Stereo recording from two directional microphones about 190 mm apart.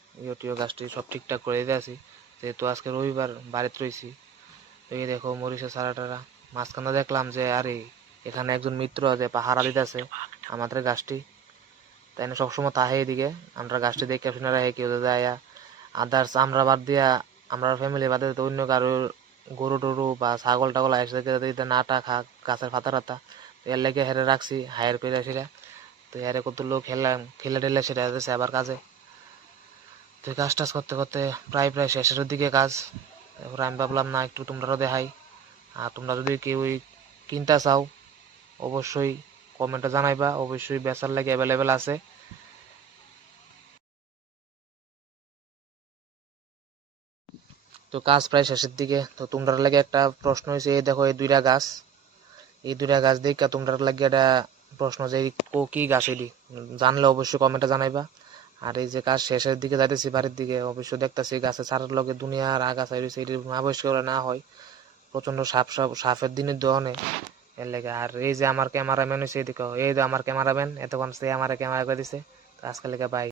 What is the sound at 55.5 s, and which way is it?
Speech, 10° right (ahead or behind).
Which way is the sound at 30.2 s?
15° right (ahead or behind).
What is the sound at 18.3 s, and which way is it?
Speech, 20° right (ahead or behind).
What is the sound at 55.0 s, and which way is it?
Speech, 20° right (ahead or behind).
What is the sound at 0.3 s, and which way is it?
Speech, 15° right (ahead or behind).